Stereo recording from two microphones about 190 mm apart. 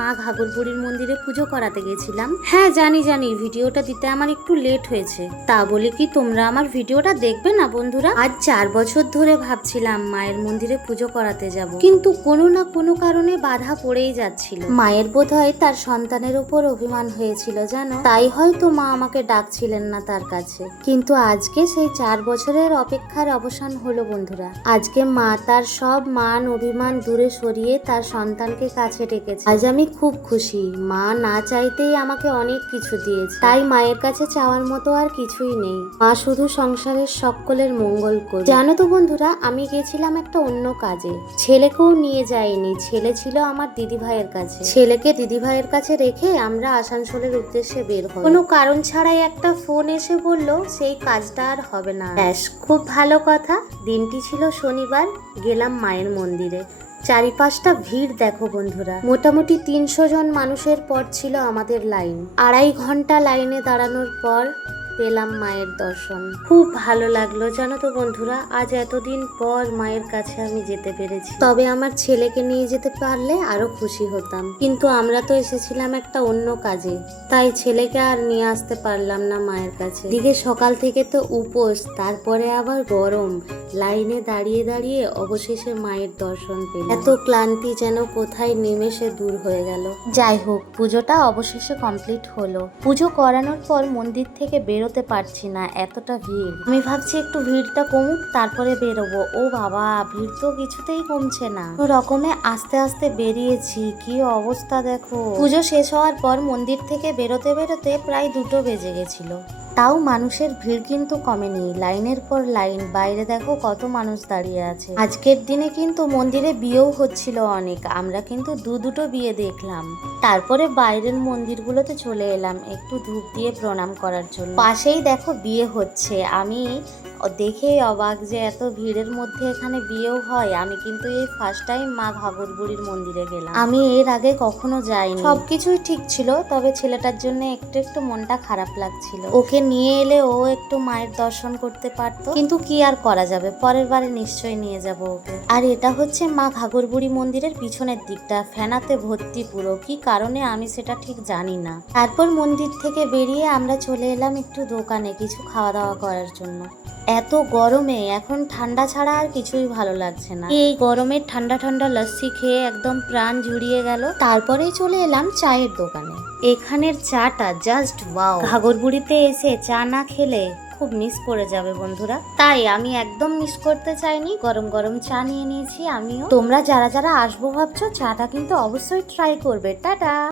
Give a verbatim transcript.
মা ঘাগরবুড়ির মন্দিরে পুজো করাতে গেছিলাম। হ্যাঁ জানি জানি ভিডিওটা দিতে আমার একটু লেট হয়েছে, তা বলে কি তোমরা আমার ভিডিওটা দেখবে না বন্ধুরা? আজ চার বছর ধরে ভাবছিলাম মায়ের মন্দিরে পুজো করাতে যাব, কিন্তু কোনো না কোনো কারণে বাধা পড়েই যাচ্ছিল। মায়ের বোধহয় তার সন্তানের উপর অভিমান হয়েছিল জানো, তাই হয়তো মা আমাকে ডাকছিলেন না তার কাছে। কিন্তু আজকে সেই চার বছরের অপেক্ষার অবসান হলো বন্ধুরা। আজকে মা তার সব মান অভিমান দূরে সরিয়ে তার সন্তানকে কাছে ডেকেছে। আজ আমি খুব খুশি, মা না চাইতেই আমাকে অনেক কিছু দিয়েছে, তাই মায়ের কাছে চাওয়ার মতো আর কিছুই নেই। মা শুধু সংসারের সকলের মঙ্গল করে। জানো তো বন্ধুরা, আমি গেছিলাম একটা অন্য কাজে, ছেলেকেও নিয়ে যাইনি, ছেলে ছিল আমার দিদি ভাইয়ের কাছে। ছেলেকে দিদি ভাইয়ের কাছে রেখে আমরা আসানসোলের উদ্দেশ্যে বের হই। কোনো কারণ ছাড়াই একটা ফোন এসে বললো সেই কাজটা আর হবে না। ব্যাস, খুব ভালো কথা। দিনটি ছিল শনিবার, গেলাম মায়ের মন্দিরে। চারিপাশটা ভিড় দেখো বন্ধুরা, মোটামুটি তিনশো জন মানুষের পর ছিল আমাদের লাইন। আড়াই ঘন্টা লাইনে দাঁড়ানোর পর পেলাম মায়ের দর্শন। খুব ভালো লাগলো জানো তো বন্ধুরা, আজ এতদিন পর মায়ের কাছে আমি যেতে পেরেছি। তবে আমার ছেলেকে নিয়ে যেতে পারলে আরো খুশি হতাম, কিন্তু আমরা তো এসেছিলাম একটা অন্য কাজে, তাই ছেলেকে আর নিয়ে আসতে পারলাম না মায়ের কাছে। দিকে সকাল থেকে তো উপোস, তারপরে আবার গরম, লাইনে দাঁড়িয়ে দাঁড়িয়ে অবশেষে মায়ের দর্শন পেলাম। এত ক্লান্তি যেন কোথায় নিমেষে দূর হয়ে গেল। যাই হোক, পুজোটা অবশেষে কমপ্লিট হলো। পুজো করানোর পর মন্দির থেকে বেরোতে পারছি না, এতটা ভিড়। আমি ভাবছি একটু ভিড়টা কমুক তারপরে বেরোবো। ও বাবা, ভিড় তো কিছুতেই কমছে না। রকমে আস্তে আস্তে বেরিয়েছি, কি অবস্থা দেখো। পুজো শেষ হওয়ার পর মন্দির থেকে বেরোতে বেরোতে প্রায় দুটো বেজে গেছিল, তাও মানুষের ভিড় কিন্তু কমেনি। লাইনের পর লাইন, বাইরে দেখো কত মানুষ দাঁড়িয়ে আছে। আজকের দিনে কিন্তু মন্দিরে বিয়েও হচ্ছিল অনেক, আমরা কিন্তু দু দুটো বিয়ে দেখলাম। তারপরে বাইরের মন্দিরগুলোতে চলে এলাম একটু ধূপ দিয়ে প্রণাম করার জন্য। পাশেই দেখো বিয়ে হচ্ছে, আমি দেখেই অবাক যে এত ভিড়ের মধ্যে এখানে বিয়েও হয়। আমি কিন্তু এই ফার্স্ট টাইম মা ঘাগরবুড়ির মন্দিরে গেলাম, আমি এর আগে কখনো যাইনি। সবকিছুই ঠিক ছিল, তবে ছেলেটার জন্য একটু একটু মনটা খারাপ লাগছিল। ওকে নিয়ে এলে ও একটু মায়ের দর্শন করতে পারতো, কিন্তু কি আর করা যাবে, পরের বারে নিশ্চয়ই নিয়ে যাবো ওকে। আর এটা হচ্ছে মা ঘাগরবুড়ি মন্দিরের পিছনের দিকটা, ফেনাতে ভর্তি পুরো, কি কারণে আমি সেটা ঠিক জানি না। তারপর মন্দির থেকে বেরিয়ে আমরা চলে এলাম একটু দোকানে কিছু খাওয়া দাওয়া করার জন্য। এত গরমে এখন ঠান্ডা ছাড়া আর কিছুই ভালো লাগছে না। এই গরমে ঠান্ডা ঠান্ডা লস্যি খেয়ে একদম প্রাণ জুড়িয়ে গেল। তারপরেই চলে এলাম চায়ের দোকানে। এখানের চাটা জাস্ট ওয়াও। ঘাগরবুড়িতে এসে চা না খেলে খুব মিস করে যাবে বন্ধুরা, তাই আমি একদম মিস করতে চাইনি। গরম গরম চা নিয়ে নিয়েছি আমিও। তোমরা যারা যারা আসবো ভাবছো, চাটা কিন্তু অবশ্যই ট্রাই করবে। টাটা।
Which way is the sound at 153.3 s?
20° left (ahead or behind).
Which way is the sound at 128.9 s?
Centre (ahead or behind).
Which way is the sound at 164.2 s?
25° right (ahead or behind).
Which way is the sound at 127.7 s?
15° left (ahead or behind).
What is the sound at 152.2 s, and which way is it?
Speech, centre (ahead or behind).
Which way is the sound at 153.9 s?
Centre (ahead or behind).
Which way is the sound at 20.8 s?
5° right (ahead or behind).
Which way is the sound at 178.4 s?
Centre (ahead or behind).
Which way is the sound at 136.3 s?
15° left (ahead or behind).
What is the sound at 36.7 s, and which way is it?
A woman's voice, 10° right (ahead or behind).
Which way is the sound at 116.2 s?
15° left (ahead or behind).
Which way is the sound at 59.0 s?
Centre (ahead or behind).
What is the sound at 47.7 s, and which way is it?
A woman's voice, 15° right (ahead or behind).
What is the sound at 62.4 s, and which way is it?
Speech, 30° right (ahead or behind).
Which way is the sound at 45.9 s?
15° right (ahead or behind).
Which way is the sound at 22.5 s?
5° right (ahead or behind).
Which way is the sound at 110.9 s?
10° left (ahead or behind).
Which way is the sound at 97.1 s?
Centre (ahead or behind).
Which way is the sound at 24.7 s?
10° right (ahead or behind).